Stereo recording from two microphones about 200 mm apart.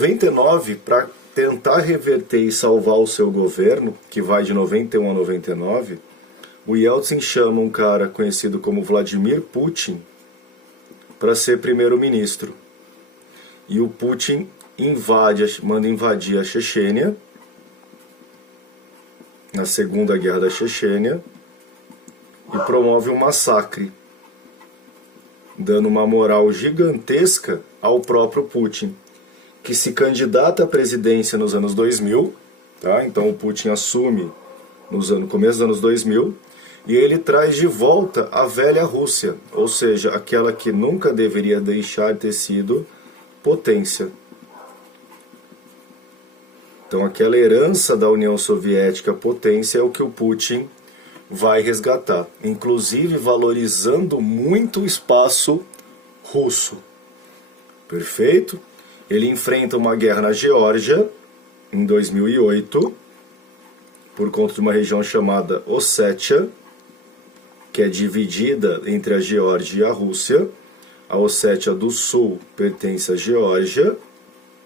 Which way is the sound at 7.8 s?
65° right (ahead or behind).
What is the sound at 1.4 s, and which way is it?
Speech, 70° right (ahead or behind).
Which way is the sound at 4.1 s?
65° right (ahead or behind).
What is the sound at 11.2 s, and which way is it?
Speech, 65° right (ahead or behind).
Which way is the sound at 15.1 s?
70° right (ahead or behind).